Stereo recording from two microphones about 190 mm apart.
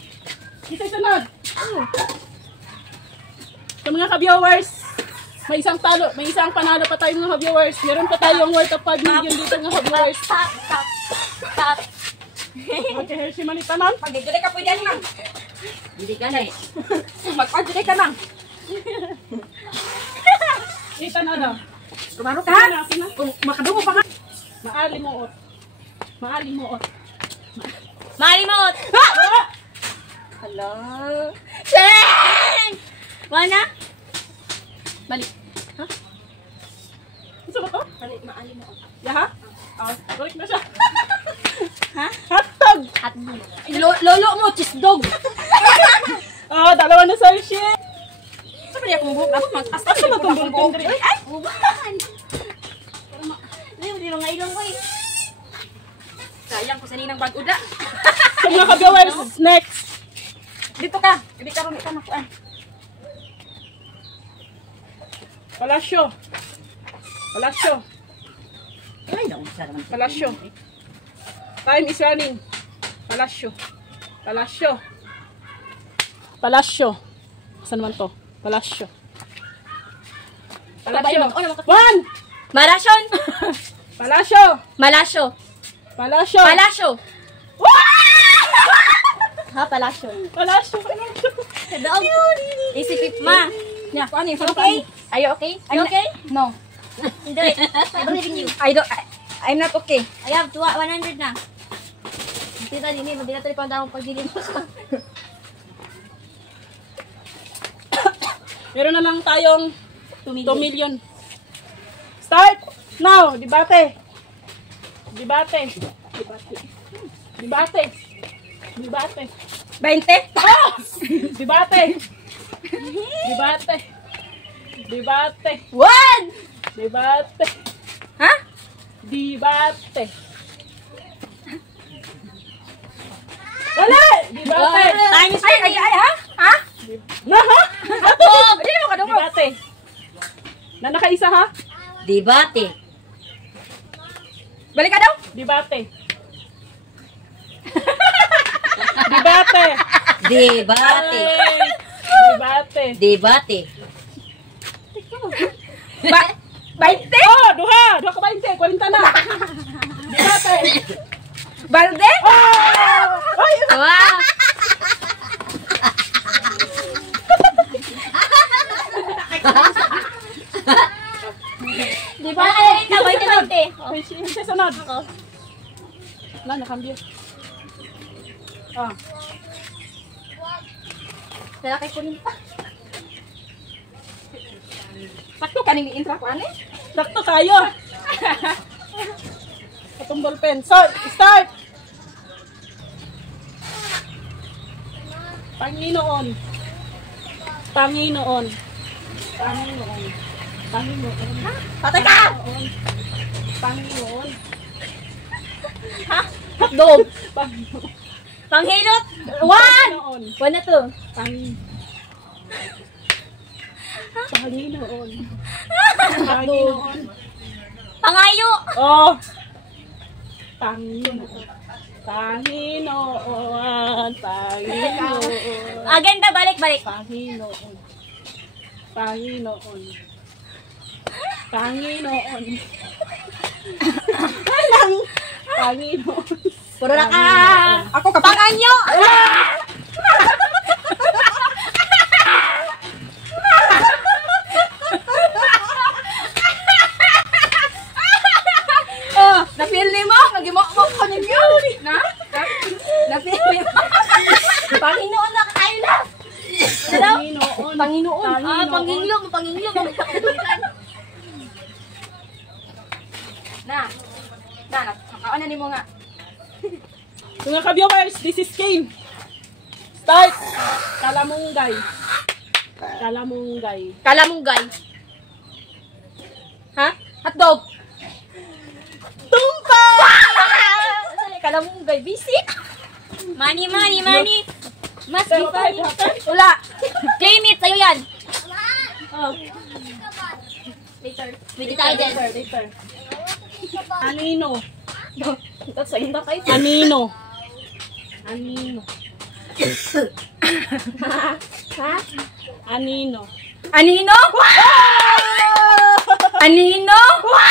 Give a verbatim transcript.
Ito sunod. Oh. So mga ka-viewers, may isang talo, may isang panalo pa tayo mga ka-viewers. Meron pa tayong worth of five million dito mga ka-viewers. Tap, tap, tap. Okay, Hershey, manita man. Mag-dure ka po dyan, ma'am. Hindi ka na eh. Mag-dure ka, ma'am. Ito na daw. Kumaro ka? Makadungo pa nga. Maaling moot. Maaling moot. Maaling moot. Ha! Hello. Cheng! Mana? Balik. Ha? Gusto mo to? Balik, maaling moot. Ya ha? Oo. Balik na siya. Ha? Hotdog! Hotdog. Lolo mo, cheese dog. Oh, dalawa na sa shit. Saan ba akong buhok? Ako mag-asap. Saan ba itong buhok? Ay! Bubahan! Hindi mga ilong ko eh. Sayang ko sa ninang bag-uda. So mga ka-viewers, next. Dito ka. Hindi ka rin ka nakuan. Palasyo. Palasyo. Ay, naman siya naman. Palasyo. Time is running. Palasyo. Palasyo. Palasyo. Saan naman to? Palasyo. Palasyo. One! Malasyon! Palasyo! Malasyo! Palasyo! Palasyo! Ha, palasyo. Palasyo. Kadaog. Isipip ma. Yeah, ano yung okay? Are you okay? Are you okay? No. Hindi. I believe in you. I don't, I, I'm not okay. I have one hundred na. Tita, hindi. Hindi na ito ipang damang pagdilim mo ka. Meron na lang tayong two million. Start! Now! Debate! Debate! Debate! Debate! Debate! twenty? Oh! Debate! Debate! Debate! One! Debate! Ha? Debate! Dali! Debate! Time is ready! Ay, ay, ha? Ha? Na, ha? Ato! Hindi mo ka doon. Debate! Na nakaisa, ha? Debate! Balik ka daw? Debate! Debate! Debate! Debate! Debate! Ba bainte? Oh, duha. Duha ka bainte. Kwenta na. Dati. Balde? Oh! Oy! Wow! Di ba? Ay, tabay na bainte. Okay, siya sunod. Wala, nakambyo. Oh. Lalaki ko nito. Sakto ka nang i-intra ko, ane? Sakto kayo. Katong ballpen. So, start! Panginoon. Panginoon. Panginoon. Panginoon. Ha? Patay ka! Panginoon. Ha? Hotdog. Panginoon. Panghilot. One! One na to. Panginoon. Panginoon. Panginoon. Pangayo. Oh. Panginoon. Panginoon. Panginoon. Agenda, balik-balik. Panginoon. Panginoon. Panginoon. Walang. Panginoon. Puro na ka. Ako kapag. Panganyo. Napili mo? Nagimok-mok ko ninyo. Na? Napili mo? Panginoon na kayo na. Panginoon. Panginoon. Ah, Panginoon. Panginoon. Na. Na, nakakaon na mo nga. Mga ka-viewers, this is game. Start. Kalamunggay. Kalamunggay. Kalamunggay. Ha? Hotdog. Kalamunggay, bisik. Money, money, money. Mas money. Ula. Claim it, sa'yo yan. Oh. Later. Pwede tayo din. Later, later. Anino. Sa'yo na kayo. Anino. Anino. Ha? Anino. Anino? Anino?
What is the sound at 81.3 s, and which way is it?
Speech, 25° left (ahead or behind).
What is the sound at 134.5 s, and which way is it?
A woman's voice, 25° left (ahead or behind).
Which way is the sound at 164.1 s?
50° right (ahead or behind).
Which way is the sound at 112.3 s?
20° left (ahead or behind).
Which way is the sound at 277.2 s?
15° left (ahead or behind).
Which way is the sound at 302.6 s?
30° left (ahead or behind).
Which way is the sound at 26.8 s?
20° left (ahead or behind).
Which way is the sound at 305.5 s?
20° left (ahead or behind).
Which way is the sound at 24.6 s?
35° left (ahead or behind).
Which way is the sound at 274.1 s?
5° left (ahead or behind).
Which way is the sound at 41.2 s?
20° left (ahead or behind).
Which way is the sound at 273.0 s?
30° left (ahead or behind).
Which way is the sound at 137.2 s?
40° left (ahead or behind).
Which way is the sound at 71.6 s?
55° left (ahead or behind).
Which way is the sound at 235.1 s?
10° left (ahead or behind).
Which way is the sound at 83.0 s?
20° left (ahead or behind).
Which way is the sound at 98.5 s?
5° left (ahead or behind).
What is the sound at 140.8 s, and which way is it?
Speech, 40° left (ahead or behind).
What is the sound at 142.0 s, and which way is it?
Speech, 45° right (ahead or behind).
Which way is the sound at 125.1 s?
35° left (ahead or behind).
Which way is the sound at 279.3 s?
25° left (ahead or behind).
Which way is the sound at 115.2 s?
35° left (ahead or behind).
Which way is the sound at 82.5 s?
5° left (ahead or behind).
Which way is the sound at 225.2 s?
10° left (ahead or behind).